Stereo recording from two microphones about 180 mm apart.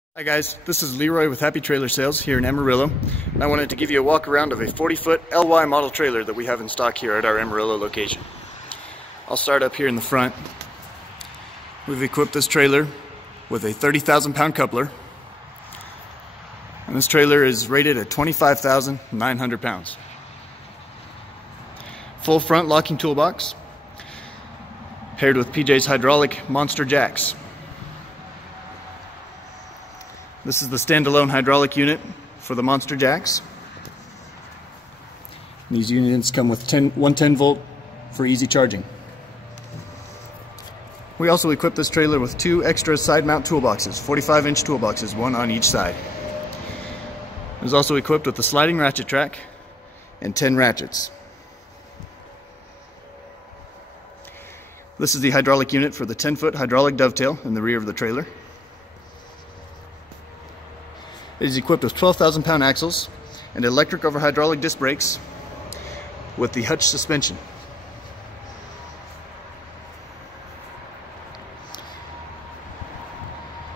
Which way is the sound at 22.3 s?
5° left (ahead or behind).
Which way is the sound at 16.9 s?
10° left (ahead or behind).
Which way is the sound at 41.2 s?
15° left (ahead or behind).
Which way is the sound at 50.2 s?
15° left (ahead or behind).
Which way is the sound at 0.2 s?
10° left (ahead or behind).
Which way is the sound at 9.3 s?
5° left (ahead or behind).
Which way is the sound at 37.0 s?
25° left (ahead or behind).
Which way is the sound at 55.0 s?
15° left (ahead or behind).